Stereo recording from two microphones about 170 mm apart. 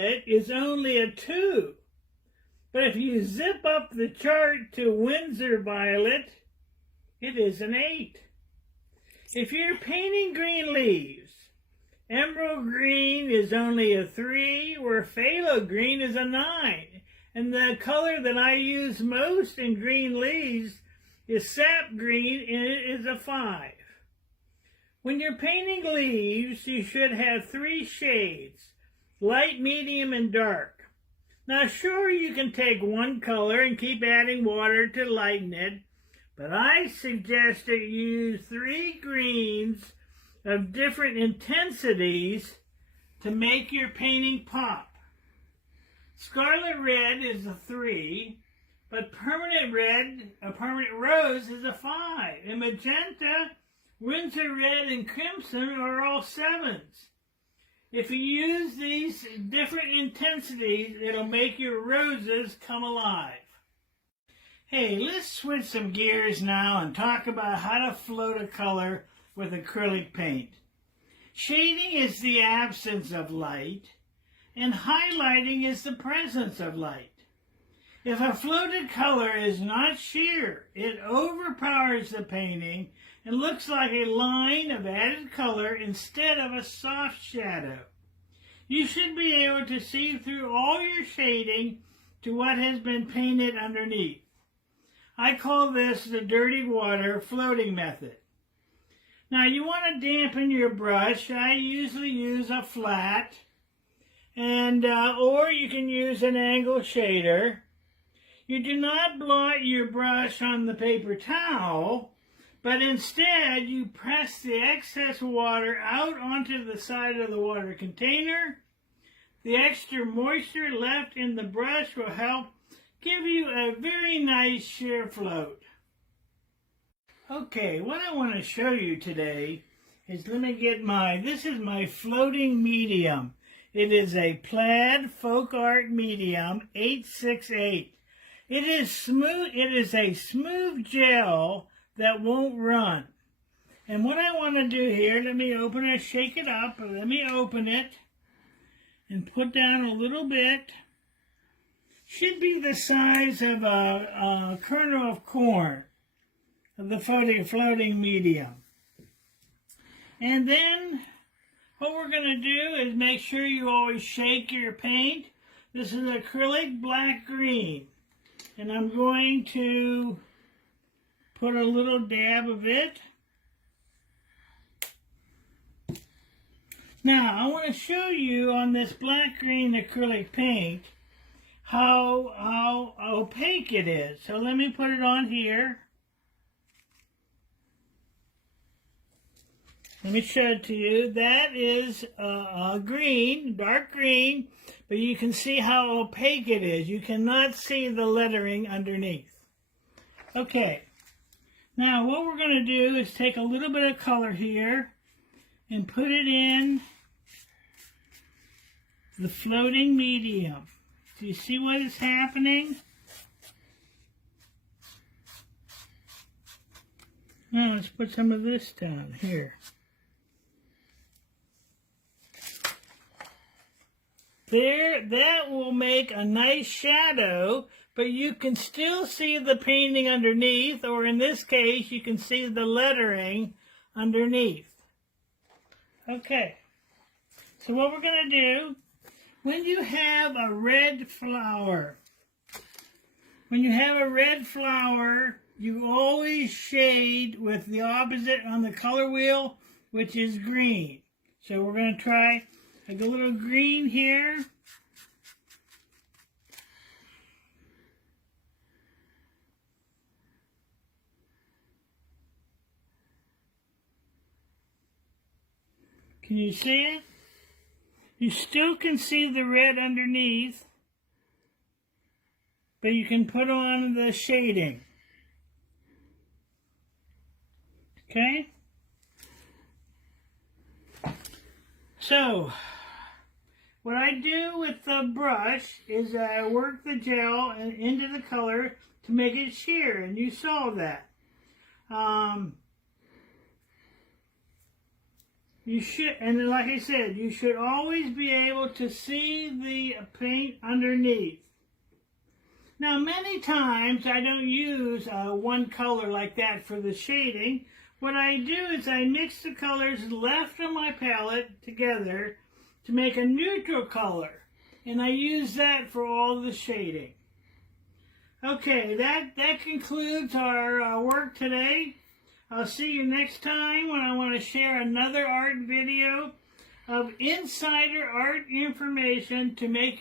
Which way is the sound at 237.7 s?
50° right (ahead or behind).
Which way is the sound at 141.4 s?
45° right (ahead or behind).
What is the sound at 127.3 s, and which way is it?
Speech, 25° right (ahead or behind).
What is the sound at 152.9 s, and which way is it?
A man's voice, 55° right (ahead or behind).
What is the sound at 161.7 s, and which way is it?
A man's voice, 45° right (ahead or behind).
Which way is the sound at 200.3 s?
45° right (ahead or behind).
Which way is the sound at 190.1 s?
60° right (ahead or behind).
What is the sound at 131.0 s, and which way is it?
Speech, 40° right (ahead or behind).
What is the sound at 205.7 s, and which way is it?
Speech, 50° right (ahead or behind).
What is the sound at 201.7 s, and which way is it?
Speech, 50° right (ahead or behind).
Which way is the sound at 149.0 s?
55° right (ahead or behind).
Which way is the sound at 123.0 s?
25° right (ahead or behind).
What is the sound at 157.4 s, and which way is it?
A man's voice, 50° right (ahead or behind).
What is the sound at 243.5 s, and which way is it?
Speech, 65° right (ahead or behind).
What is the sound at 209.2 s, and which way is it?
Speech, 45° right (ahead or behind).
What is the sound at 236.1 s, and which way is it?
Speech, 50° right (ahead or behind).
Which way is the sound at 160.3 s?
60° right (ahead or behind).